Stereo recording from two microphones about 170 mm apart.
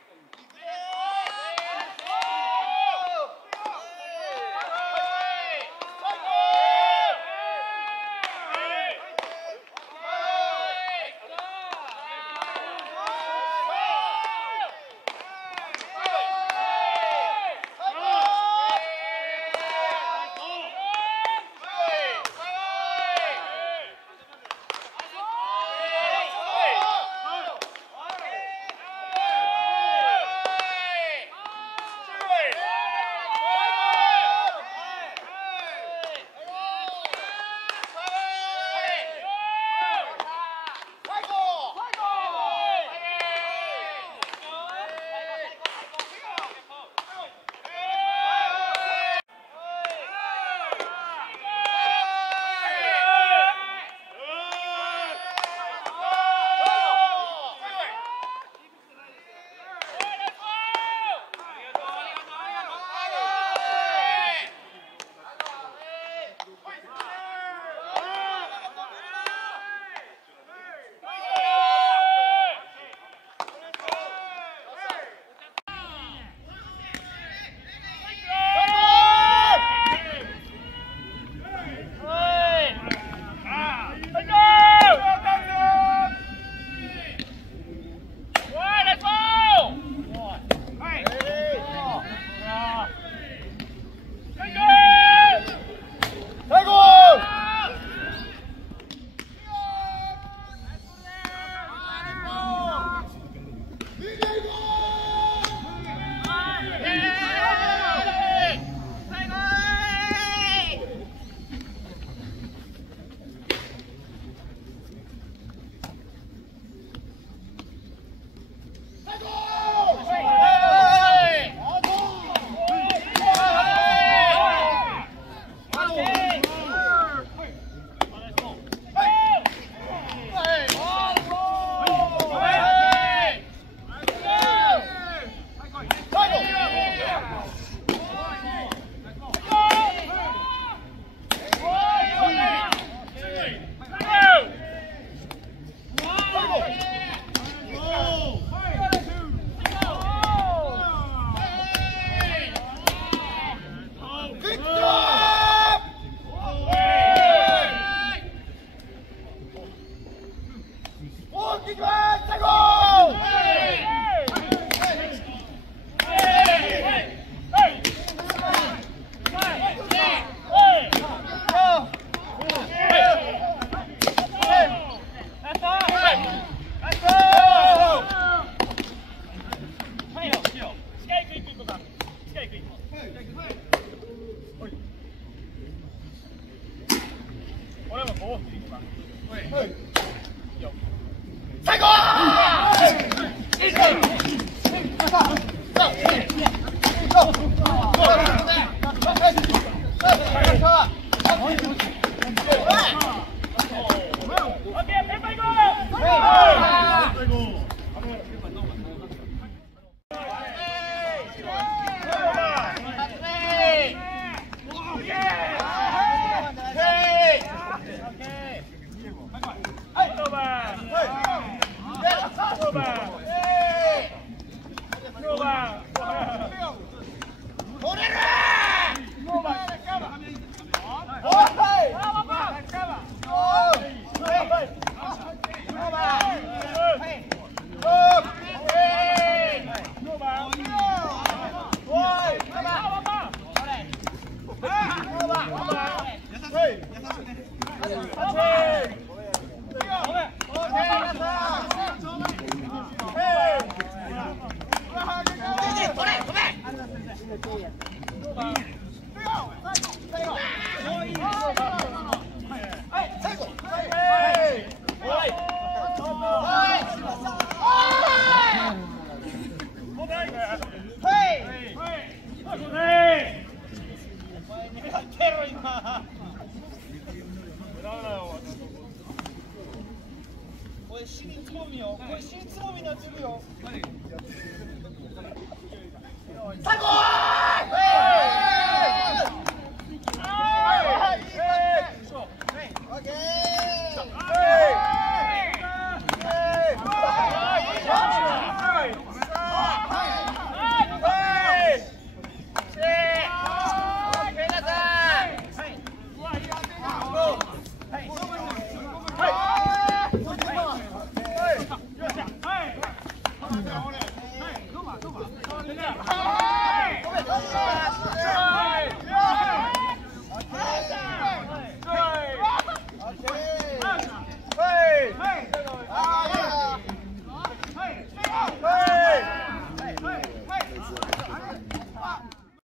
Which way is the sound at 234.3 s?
5° left (ahead or behind).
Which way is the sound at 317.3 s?
15° left (ahead or behind).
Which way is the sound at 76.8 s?
65° left (ahead or behind).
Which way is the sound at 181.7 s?
10° right (ahead or behind).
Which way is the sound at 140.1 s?
35° left (ahead or behind).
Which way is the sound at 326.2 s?
5° left (ahead or behind).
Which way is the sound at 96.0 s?
5° right (ahead or behind).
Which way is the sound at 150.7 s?
30° left (ahead or behind).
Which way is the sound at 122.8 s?
50° right (ahead or behind).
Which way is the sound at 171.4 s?
5° left (ahead or behind).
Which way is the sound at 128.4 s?
50° right (ahead or behind).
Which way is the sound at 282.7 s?
35° right (ahead or behind).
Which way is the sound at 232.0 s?
10° right (ahead or behind).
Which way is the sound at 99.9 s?
50° right (ahead or behind).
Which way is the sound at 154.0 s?
Centre (ahead or behind).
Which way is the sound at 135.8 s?
10° right (ahead or behind).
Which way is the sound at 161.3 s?
15° right (ahead or behind).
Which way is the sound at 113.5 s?
75° right (ahead or behind).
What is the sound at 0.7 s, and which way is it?
Run, centre (ahead or behind).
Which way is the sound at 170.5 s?
35° right (ahead or behind).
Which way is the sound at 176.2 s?
60° right (ahead or behind).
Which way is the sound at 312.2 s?
5° left (ahead or behind).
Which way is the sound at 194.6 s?
20° left (ahead or behind).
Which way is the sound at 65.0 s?
5° left (ahead or behind).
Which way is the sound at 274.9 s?
35° right (ahead or behind).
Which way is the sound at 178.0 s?
30° right (ahead or behind).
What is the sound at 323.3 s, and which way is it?
Chop, 15° left (ahead or behind).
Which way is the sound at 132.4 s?
Centre (ahead or behind).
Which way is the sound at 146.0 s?
5° right (ahead or behind).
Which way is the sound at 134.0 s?
35° right (ahead or behind).